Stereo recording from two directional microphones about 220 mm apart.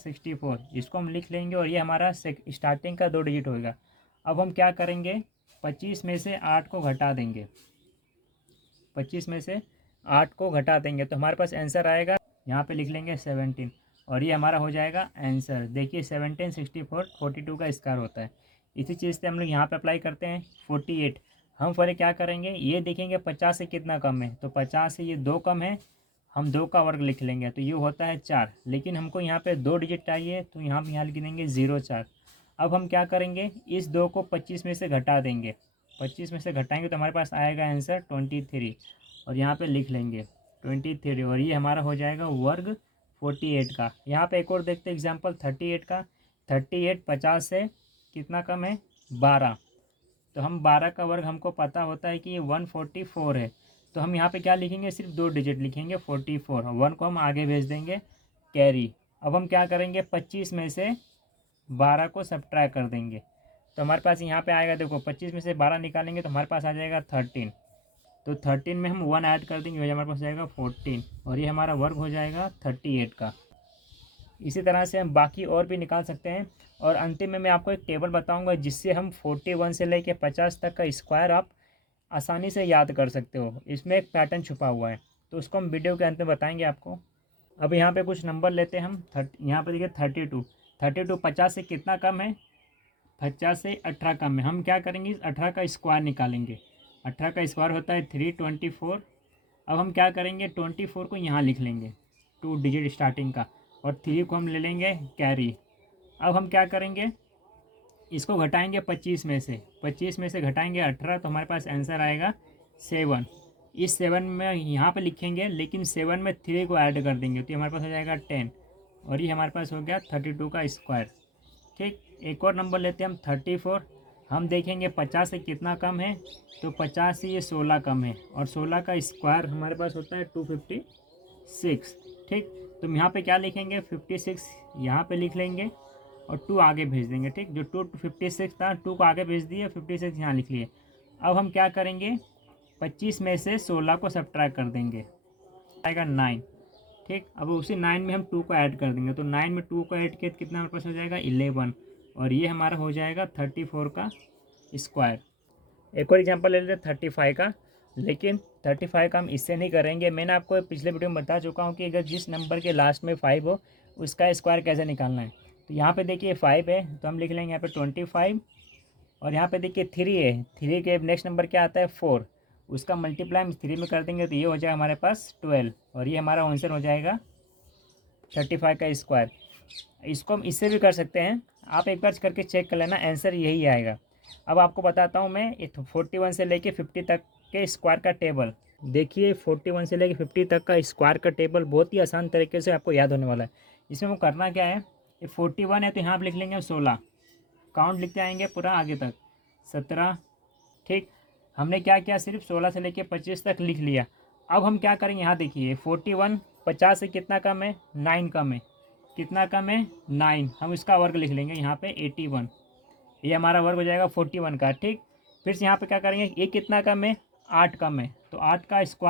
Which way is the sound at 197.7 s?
35° left (ahead or behind).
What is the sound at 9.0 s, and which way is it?
Speech, 40° left (ahead or behind).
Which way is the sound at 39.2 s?
30° left (ahead or behind).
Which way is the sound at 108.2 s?
35° left (ahead or behind).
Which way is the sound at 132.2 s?
35° left (ahead or behind).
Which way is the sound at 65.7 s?
45° left (ahead or behind).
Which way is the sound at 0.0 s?
45° left (ahead or behind).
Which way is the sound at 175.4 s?
40° left (ahead or behind).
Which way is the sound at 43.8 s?
45° left (ahead or behind).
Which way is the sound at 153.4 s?
35° left (ahead or behind).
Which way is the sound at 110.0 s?
40° left (ahead or behind).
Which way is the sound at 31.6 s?
35° left (ahead or behind).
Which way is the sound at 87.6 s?
45° left (ahead or behind).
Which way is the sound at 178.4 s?
45° left (ahead or behind).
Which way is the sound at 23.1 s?
40° left (ahead or behind).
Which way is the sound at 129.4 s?
30° left (ahead or behind).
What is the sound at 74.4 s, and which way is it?
Speech, 40° left (ahead or behind).